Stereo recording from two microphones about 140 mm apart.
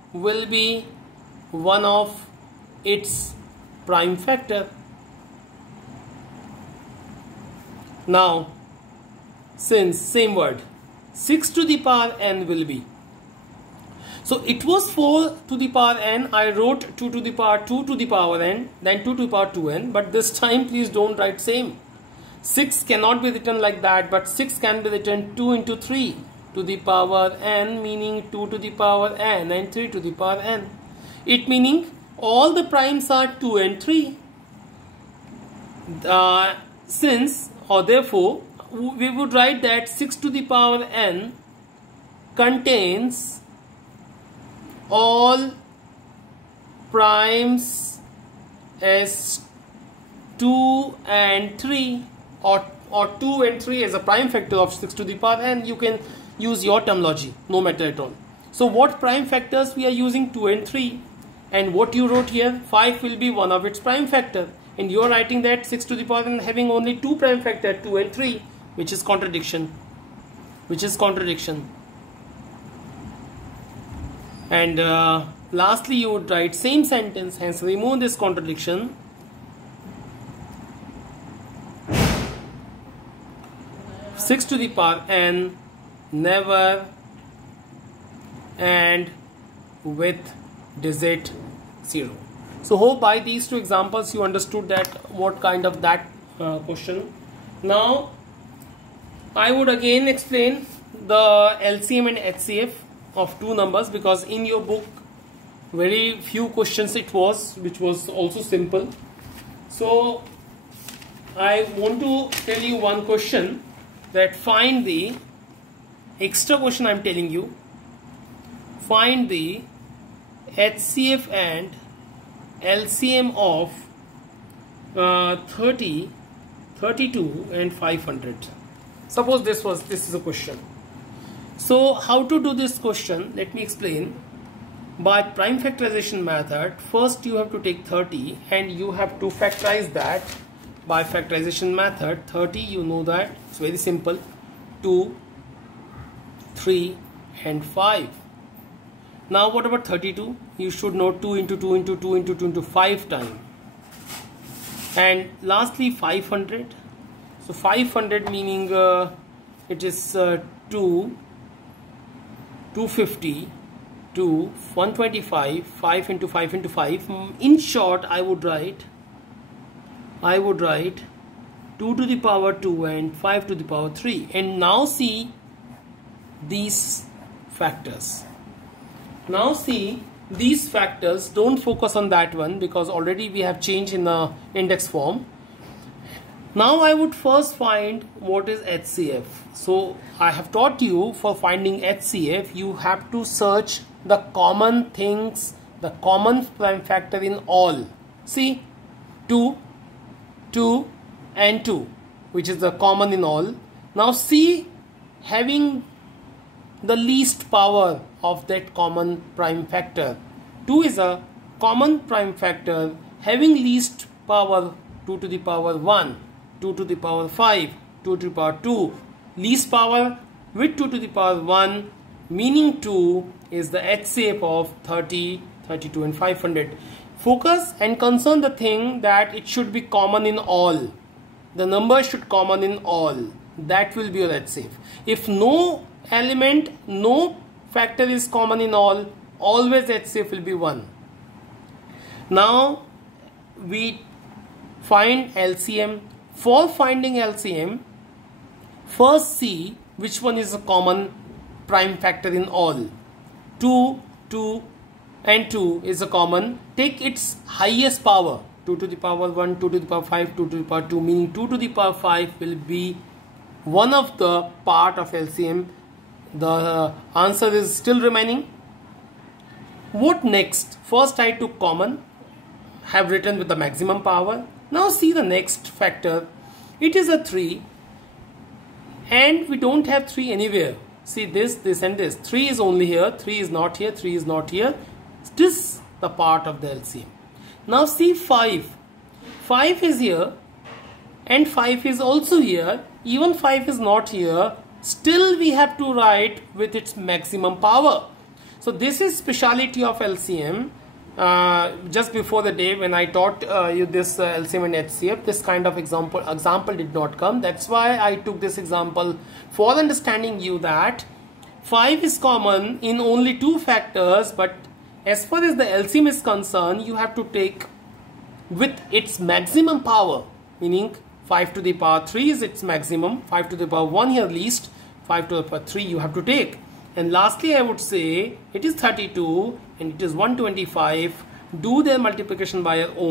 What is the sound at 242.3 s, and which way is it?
A woman's voice, 50° right (ahead or behind).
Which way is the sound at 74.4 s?
45° right (ahead or behind).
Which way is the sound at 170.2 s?
55° right (ahead or behind).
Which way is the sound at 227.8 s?
35° right (ahead or behind).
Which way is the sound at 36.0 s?
45° right (ahead or behind).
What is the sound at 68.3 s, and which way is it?
A woman's voice, 50° right (ahead or behind).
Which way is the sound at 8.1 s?
45° right (ahead or behind).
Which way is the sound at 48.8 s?
35° right (ahead or behind).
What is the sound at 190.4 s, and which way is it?
Speech, 40° right (ahead or behind).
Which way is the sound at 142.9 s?
60° right (ahead or behind).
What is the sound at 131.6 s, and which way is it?
Speech, 60° right (ahead or behind).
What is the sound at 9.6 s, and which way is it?
A man's voice, 45° right (ahead or behind).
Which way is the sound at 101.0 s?
50° right (ahead or behind).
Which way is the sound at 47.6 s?
35° right (ahead or behind).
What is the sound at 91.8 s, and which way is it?
Speech, 30° right (ahead or behind).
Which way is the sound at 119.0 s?
60° right (ahead or behind).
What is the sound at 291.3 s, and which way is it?
A woman's voice, 45° right (ahead or behind).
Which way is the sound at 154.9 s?
50° right (ahead or behind).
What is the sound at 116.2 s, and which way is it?
Speech, 65° right (ahead or behind).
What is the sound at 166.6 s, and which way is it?
A woman's voice, 50° right (ahead or behind).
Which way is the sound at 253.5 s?
45° right (ahead or behind).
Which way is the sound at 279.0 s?
40° right (ahead or behind).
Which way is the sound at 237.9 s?
40° right (ahead or behind).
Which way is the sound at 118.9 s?
65° right (ahead or behind).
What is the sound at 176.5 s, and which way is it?
Speech, 45° right (ahead or behind).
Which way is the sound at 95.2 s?
35° right (ahead or behind).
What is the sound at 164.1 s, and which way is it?
A man's voice, 45° right (ahead or behind).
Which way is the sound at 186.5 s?
55° right (ahead or behind).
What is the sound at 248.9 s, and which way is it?
A woman's voice, 40° right (ahead or behind).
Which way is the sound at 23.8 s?
35° right (ahead or behind).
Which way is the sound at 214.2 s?
40° right (ahead or behind).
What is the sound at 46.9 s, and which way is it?
A woman's voice, 35° right (ahead or behind).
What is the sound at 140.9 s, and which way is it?
Speech, 45° right (ahead or behind).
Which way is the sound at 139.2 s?
15° right (ahead or behind).